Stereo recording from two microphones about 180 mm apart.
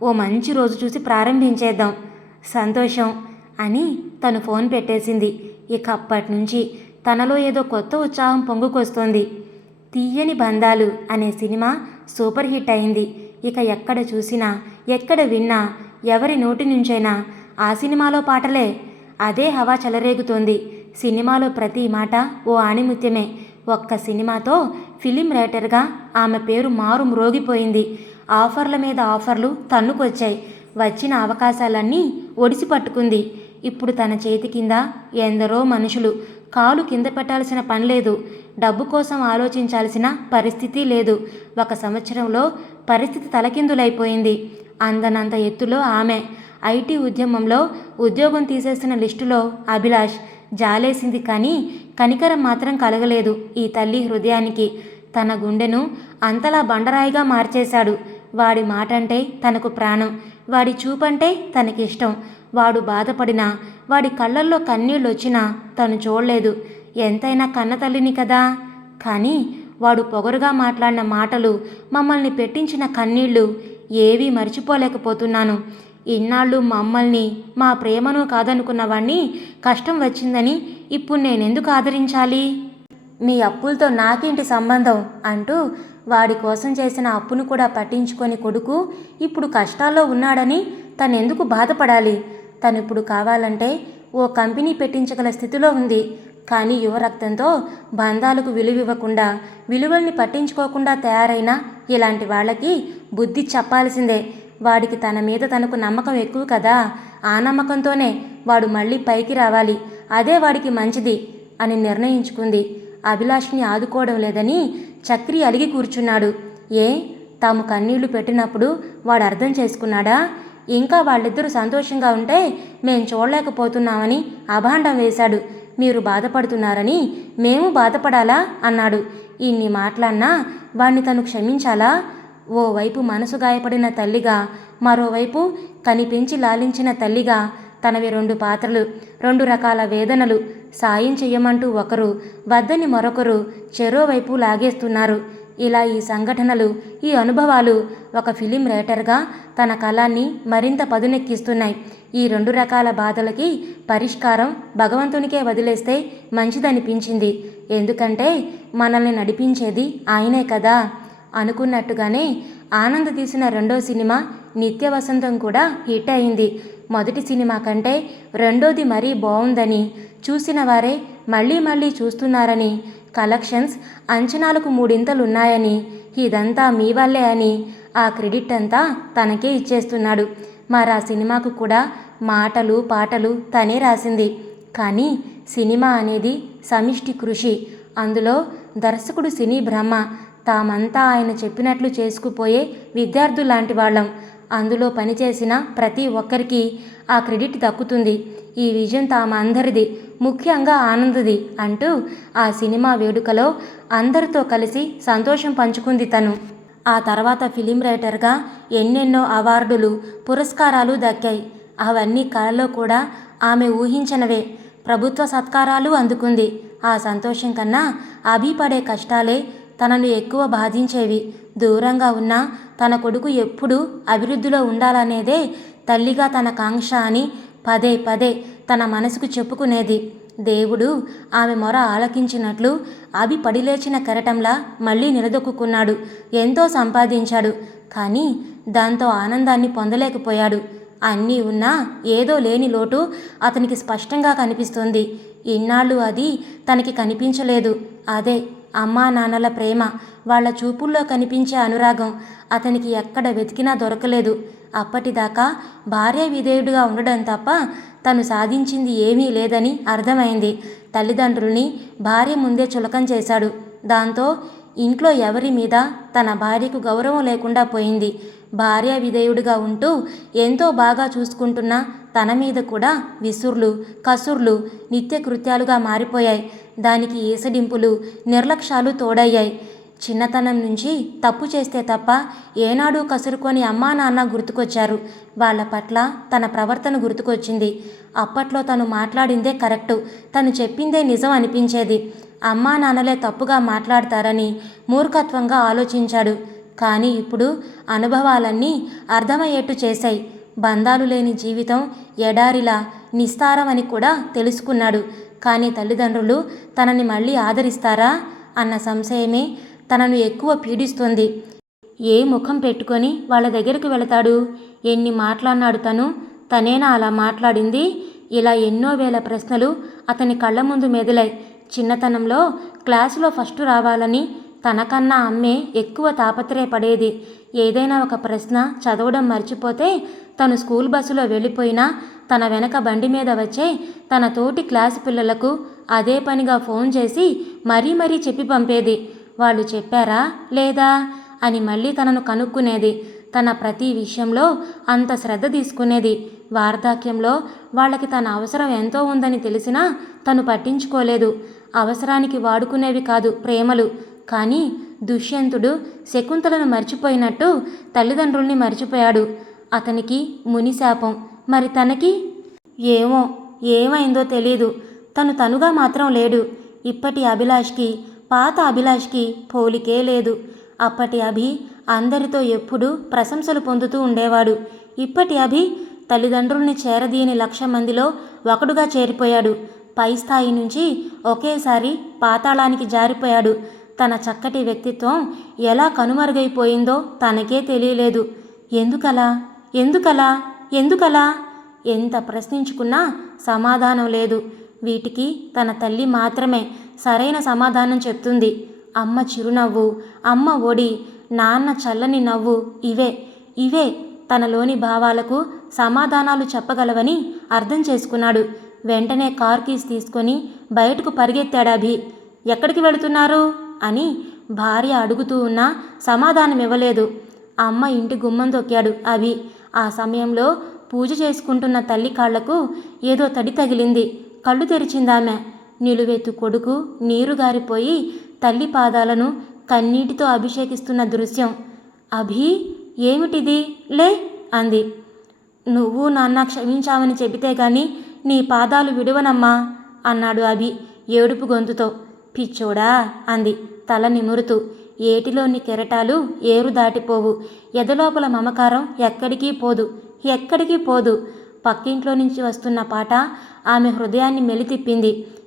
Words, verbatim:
ఓ మంచి రోజు చూసి ప్రారంభించేద్దాం. సంతోషం అని తను ఫోన్ పెట్టేసింది. ఇక అప్పటి నుంచి తనలో ఏదో కొత్త ఉత్సాహం పొంగుకొస్తోంది. తీయని బంధాలు అనే సినిమా సూపర్ హిట్ అయింది. ఇక ఎక్కడ చూసినా ఎక్కడ విన్నా ఎవరి నోటి నుంచైనా ఆ సినిమాలో పాటలే. అదే హవా చెలరేగుతోంది. సినిమాలో ప్రతి మాట ఓ ఆణిముత్యమే. ఒక్క సినిమాతో ఫిలిం రైటర్గా ఆమె పేరు మారు మ్రోగిపోయింది. ఆఫర్ల మీద ఆఫర్లు తన్నుకొచ్చాయి. వచ్చిన అవకాశాలన్నీ ఒడిసి పట్టుకుంది. ఇప్పుడు తన చేతి కింద ఎందరో మనుషులు. కాలు కింద పెట్టాల్సిన పని లేదు. డబ్బు కోసం ఆలోచించాల్సిన పరిస్థితి లేదు. ఒక సంవత్సరంలో పరిస్థితి తలకిందులైపోయింది. అందనంత ఎత్తులో ఆమె. ఐటీ ఉద్యమంలో ఉద్యోగం తీసేసిన లిస్టులో అభిలాష్. జాలేసింది కానీ కనికరం మాత్రం కలగలేదు ఈ తల్లి హృదయానికి. తన గుండెను అంతలా బండరాయిగా మార్చేశాడు. వాడి మాటంటే తనకు ప్రాణం. వాడి చూపంటే తనకిష్టం. వాడు బాధపడినా, వాడి కళ్ళల్లో కన్నీళ్ళు వచ్చినా తను చూడలేదు. ఎంతైనా కన్న తల్లిని కదా. కానీ వాడు పొగరుగా మాట్లాడిన మాటలు, మమ్మల్ని పెట్టించిన కన్నీళ్లు ఏవీ మర్చిపోలేకపోతున్నాను. ఇన్నాళ్ళు మమ్మల్ని, మా ప్రేమను కాదనుకున్నవాణ్ణి కష్టం వచ్చిందని ఇప్పుడు నేనెందుకు ఆదరించాలి? మీ అప్పులతో నాకేంటి సంబంధం అంటూ వాడి కోసం చేసిన అప్పును కూడా పట్టించుకొని కొడుకు ఇప్పుడు కష్టాల్లో ఉన్నాడని తనెందుకు బాధపడాలి? తను ఇప్పుడు కావాలంటే ఓ కంపెనీ పెట్టించగల స్థితిలో ఉంది. కానీ యువరక్తంతో బంధాలకు విలువివ్వకుండా, విలువల్ని పట్టించుకోకుండా తయారైన ఇలాంటి వాళ్ళకి బుద్ధి చెప్పాల్సిందే. వాడికి తన మీద తనకు నమ్మకం ఎక్కువ కదా. ఆ నమ్మకంతోనే వాడు మళ్ళీ పైకి రావాలి. అదే వాడికి మంచిది అని నిర్ణయించుకుంది. అభిలాష్ని ఆదుకోవడం లేదని చక్రి అలిగి కూర్చున్నాడు. ఏ తాము కన్నీళ్లు పెట్టినప్పుడు వాడు అర్థం చేసుకున్నాడా? ఇంకా వాళ్ళిద్దరూ సంతోషంగా ఉంటే మేం చూడలేకపోతున్నామని అభాండం వేశాడు. మీరు బాధపడుతున్నారని మేము బాధపడాలా అన్నాడు. ఇన్ని మాట్లాడినా వాణ్ణి తను క్షమించాలా? ఓవైపు మనసు గాయపడిన తల్లిగా, మరోవైపు కనిపెంచి లాలించిన తల్లిగా తనవి రెండు పాత్రలు, రెండు రకాల వేదనలు. సాయం చెయ్యమంటూ ఒకరు, వద్దని మరొకరు చెరోవైపు లాగేస్తున్నారు. ఇలా ఈ సంఘటనలు, ఈ అనుభవాలు ఒక ఫిలిం రైటర్గా తన కళాన్ని మరింత పదునెక్కిస్తున్నాయి. ఈ రెండు రకాల బాధలకి పరిష్కారం భగవంతునికే వదిలేస్తే మంచిదనిపించింది. ఎందుకంటే మనల్ని నడిపించేది ఆయనే కదా. అనుకున్నట్టుగానే ఆనంద్ తీసిన రెండో సినిమా నిత్య వసంతం కూడా హిట్ అయింది. మొదటి సినిమా కంటే రెండోది మరీ బాగుందని, చూసిన వారే మళ్ళీ మళ్ళీ చూస్తున్నారని, కలెక్షన్స్ అంచనాలకు మూడింతలున్నాయని, ఇదంతా మీ వల్లే అని ఆ క్రెడిట్ అంతా తనకే ఇచ్చేస్తున్నాడు. మరి ఆ సినిమాకు కూడా మాటలు పాటలు తనే రాసింది. కానీ సినిమా అనేది సమిష్టి కృషి. అందులో దర్శకుడు సినీ బ్రహ్మ. తామంతా ఆయన చెప్పినట్లు చేసుకుపోయే విద్యార్థులు లాంటి వాళ్ళం. అందులో పనిచేసిన ప్రతి ఒక్కరికి ఆ క్రెడిట్ దక్కుతుంది. ఈ విజయం తామందరిది, ముఖ్యంగా ఆనందది అంటూ ఆ సినిమా వేడుకలో అందరితో కలిసి సంతోషం పంచుకుంది తను. ఆ తర్వాత ఫిలిం రైటర్గా ఎన్నెన్నో అవార్డులు, పురస్కారాలు దక్కాయి. అవన్నీ కళలో కూడా ఆమె ఊహించనవే. ప్రభుత్వ సత్కారాలు అందుకుంది. ఆ సంతోషం కన్నా అభిపడే కష్టాలే తనను ఎక్కువ బాధించేవి. దూరంగా ఉన్న తన కొడుకు ఎప్పుడూ అభివృద్ధిలో ఉండాలనేదే తల్లిగా తన కాంక్ష అని పదే పదే తన మనసుకు చెప్పుకునేది. దేవుడు ఆమె మొర ఆలకించినట్లు అభి పడిలేచిన కెరటంలా మళ్ళీ నిలదొక్కున్నాడు. ఎంతో సంపాదించాడు, కానీ దాంతో ఆనందాన్ని పొందలేకపోయాడు. అన్నీ ఉన్నా ఏదో లేని లోటు అతనికి స్పష్టంగా కనిపిస్తుంది. ఇన్నాళ్ళు అది తనకి కనిపించలేదు. అదే అమ్మా నాన్నల ప్రేమ, వాళ్ళ చూపుల్లో కనిపించే అనురాగం అతనికి ఎక్కడ వెతికినా దొరకలేదు. అప్పటిదాకా భార్య విధేయుడిగా ఉండడం తప్ప తను సాధించింది ఏమీ లేదని అర్థమైంది. తల్లిదండ్రుల్ని భార్య ముందే చులకం చేశాడు. దాంతో ఇంట్లో ఎవరి మీద తన భార్యకు గౌరవం లేకుండా పోయింది. భార్య విధేయుడిగా ఉంటూ ఎంతో బాగా చూసుకుంటున్న తన మీద కూడా విసుర్లు కసుర్లు నిత్యకృత్యాలుగా మారిపోయాయి. దానికి ఈసడింపులు నిర్లక్ష్యాలు తోడయ్యాయి. చిన్నతనం నుంచి తప్పు చేస్తే తప్ప ఏనాడూ కసురుకొని అమ్మా నాన్న గుర్తుకొచ్చారు. వాళ్ళ పట్ల తన ప్రవర్తన గుర్తుకొచ్చింది. అప్పట్లో తను మాట్లాడిందే కరెక్టు, తను చెప్పిందే నిజం అనిపించేది. అమ్మా నాన్నలే తప్పుగా మాట్లాడతారని మూర్ఖత్వంగా ఆలోచించాడు. కానీ ఇప్పుడు అనుభవాలన్నీ అర్థమయ్యేట్టు చేశాయి. బంధాలు లేని జీవితం ఎడారిలా నిస్తారమని కూడా తెలుసుకున్నాడు. కానీ తల్లిదండ్రులు తనని మళ్ళీ ఆదరిస్తారా అన్న సంశయమే తనను ఎక్కువ పీడిస్తుంది. ఏ ముఖం పెట్టుకొని వాళ్ళ దగ్గరికి వెళతాడు? ఎన్ని మాట్లాడినాడు తను? తనేనా అలా మాట్లాడింది? ఇలా ఎన్నో వేల ప్రశ్నలు అతని కళ్ళ ముందు మెదిలాయి. చిన్నతనంలో క్లాసులో ఫస్ట్ రావాలని తనకన్నా అమ్మే ఎక్కువ తాపత్రయపడేది. ఏదైనా ఒక ప్రశ్న చదవడం మర్చిపోతే తను స్కూల్ బస్సులో వెళ్ళిపోయినా తన వెనక బండి మీద వచ్చే తన తోటి క్లాసు పిల్లలకు అదే పనిగా ఫోన్ చేసి మరీ మరీ చెప్పి పంపేది. వాళ్ళు చెప్పారా లేదా అని మళ్ళీ తనను కనుక్కునేది. తన ప్రతి విషయంలో అంత శ్రద్ధ తీసుకునేది. వార్ధక్యంలో వాళ్ళకి తన అవసరం ఎంతో ఉందని తెలిసినా తను పట్టించుకోలేదు. అవసరానికి వాడుకునేవి కాదు ప్రేమలు. కానీ దుష్యంతుడు శకుంతలను మర్చిపోయినట్టు తల్లిదండ్రుల్ని మర్చిపోయాడు. అతనికి మునిశాపం, మరి తనకి ఏమో ఏమైందో తెలీదు. తను తనుగా మాత్రం లేడు. ఇప్పటి అభిలాష్కి పాత అభిలాష్కి పోలికే లేదు. అప్పటి అభి అందరితో ఎప్పుడూ ప్రశంసలు పొందుతూ ఉండేవాడు. ఇప్పటి అభి తల్లిదండ్రుల్ని చేరదీయని లక్ష మందిలో ఒకడుగా చేరిపోయాడు. పై స్థాయి నుంచి ఒకేసారి పాతాళానికి జారిపోయాడు. తన చక్కటి వ్యక్తిత్వం ఎలా కనుమరుగైపోయిందో తనకే తెలియలేదు. ఎందుకలా ఎందుకలా ఎందుకలా ఎంత ప్రశ్నించుకున్నా సమాధానం లేదు. వీటికి తన తల్లి మాత్రమే సరైన సమాధానం చెప్తుంది. అమ్మ చిరునవ్వు, అమ్మ ఒడి, నాన్న చల్లని నవ్వు, ఇవే ఇవే తనలోని భావాలకు సమాధానాలు చెప్పగలవని అర్థం చేసుకున్నాడు. వెంటనే కార్ కీస్ తీసుకొని బయటకు పరిగెత్తాడు అభి. ఎక్కడికి వెళుతున్నారు అని భార్య అడుగుతూ ఉన్నా సమాధానం ఇవ్వలేదు. అమ్మ ఇంటి గుమ్మం తొక్కాడు అభి. ఆ సమయంలో పూజ చేసుకుంటున్న తల్లి కాళ్లకు ఏదో తడి తగిలింది. కళ్ళు తెరిచిందామె. నిలువెత్తు కొడుకు నీరు గారిపోయి తల్లి పాదాలను కన్నీటితో అభిషేకిస్తున్న దృశ్యం. అభి, ఏమిటిది? లే అంది. నువ్వు నాన్న క్షమించావని చెబితే గాని నీ పాదాలు విడువనమ్మా అన్నాడు అభి ఏడుపు గొంతుతో. పిచ్చోడా అంది తల నిమురుతూ. ఏటిలోని కెరటాలు ఏరు దాటిపోవు. ఎదలోపల మమకారం ఎక్కడికి పోదు, ఎక్కడికి పోదు. పక్కింట్లో నుంచి వస్తున్న పాట ఆమె హృదయాన్ని మెలితిప్పింది.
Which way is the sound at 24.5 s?
10° right (ahead or behind).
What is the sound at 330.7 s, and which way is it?
A woman's voice, 5° right (ahead or behind).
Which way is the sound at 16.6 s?
10° right (ahead or behind).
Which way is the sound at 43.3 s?
10° right (ahead or behind).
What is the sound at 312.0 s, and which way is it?
A woman's voice, 10° right (ahead or behind).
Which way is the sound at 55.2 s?
10° right (ahead or behind).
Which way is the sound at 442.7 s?
10° right (ahead or behind).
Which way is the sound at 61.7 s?
15° left (ahead or behind).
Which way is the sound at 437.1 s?
10° right (ahead or behind).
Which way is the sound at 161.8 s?
10° right (ahead or behind).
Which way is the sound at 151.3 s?
10° right (ahead or behind).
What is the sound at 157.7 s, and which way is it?
A woman's voice, 10° right (ahead or behind).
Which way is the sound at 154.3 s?
20° left (ahead or behind).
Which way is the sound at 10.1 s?
15° right (ahead or behind).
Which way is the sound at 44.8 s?
10° right (ahead or behind).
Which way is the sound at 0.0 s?
10° right (ahead or behind).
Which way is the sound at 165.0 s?
10° right (ahead or behind).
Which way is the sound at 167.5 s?
10° right (ahead or behind).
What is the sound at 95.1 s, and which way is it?
A woman's voice, 15° right (ahead or behind).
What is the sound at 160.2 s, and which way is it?
A woman's voice, 15° left (ahead or behind).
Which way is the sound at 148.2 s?
5° right (ahead or behind).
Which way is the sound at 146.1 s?
10° right (ahead or behind).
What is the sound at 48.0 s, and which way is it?
A woman's voice, 10° right (ahead or behind).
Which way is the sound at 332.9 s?
25° left (ahead or behind).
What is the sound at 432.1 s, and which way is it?
A woman's voice, 10° right (ahead or behind).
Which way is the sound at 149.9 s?
20° left (ahead or behind).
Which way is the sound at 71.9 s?
10° right (ahead or behind).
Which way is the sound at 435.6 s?
10° right (ahead or behind).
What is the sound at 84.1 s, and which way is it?
A woman's voice, 10° right (ahead or behind).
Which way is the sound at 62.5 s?
10° right (ahead or behind).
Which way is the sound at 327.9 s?
5° right (ahead or behind).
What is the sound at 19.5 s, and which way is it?
A woman's voice, 15° right (ahead or behind).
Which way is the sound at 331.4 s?
25° left (ahead or behind).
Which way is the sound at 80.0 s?
10° right (ahead or behind).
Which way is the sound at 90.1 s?
15° right (ahead or behind).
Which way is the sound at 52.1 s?
10° right (ahead or behind).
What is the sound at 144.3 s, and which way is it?
A woman's voice, 10° right (ahead or behind).